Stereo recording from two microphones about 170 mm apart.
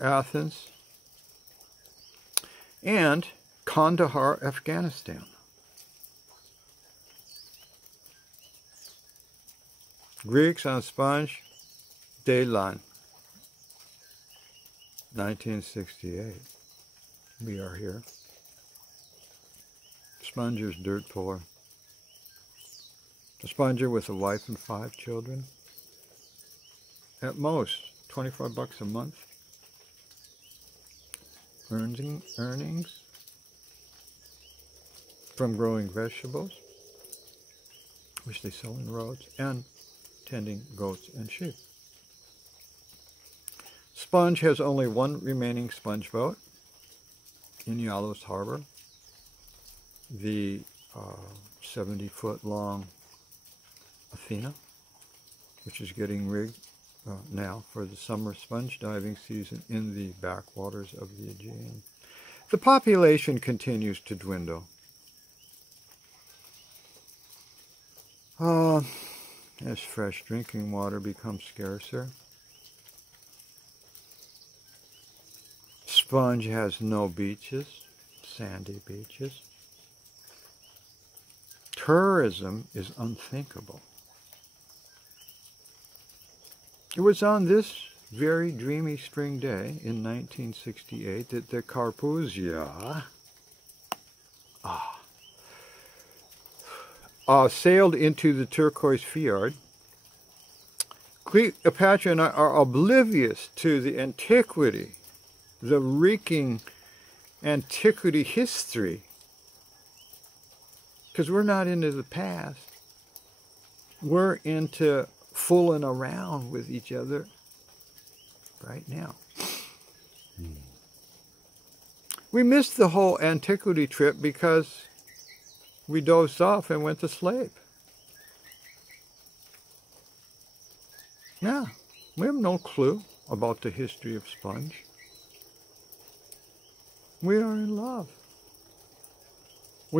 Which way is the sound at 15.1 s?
5° left (ahead or behind).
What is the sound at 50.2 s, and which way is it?
Speech, 5° left (ahead or behind).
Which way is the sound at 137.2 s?
5° left (ahead or behind).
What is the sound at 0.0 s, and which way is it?
Speech, 5° left (ahead or behind).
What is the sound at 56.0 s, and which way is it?
Speech, 5° left (ahead or behind).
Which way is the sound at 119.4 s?
20° left (ahead or behind).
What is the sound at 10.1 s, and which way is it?
Speech, 5° left (ahead or behind).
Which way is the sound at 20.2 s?
5° left (ahead or behind).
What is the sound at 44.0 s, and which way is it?
Speech, 5° left (ahead or behind).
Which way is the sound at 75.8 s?
Centre (ahead or behind).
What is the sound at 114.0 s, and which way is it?
Speech, centre (ahead or behind).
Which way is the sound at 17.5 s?
Centre (ahead or behind).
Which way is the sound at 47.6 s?
5° left (ahead or behind).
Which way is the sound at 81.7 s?
Centre (ahead or behind).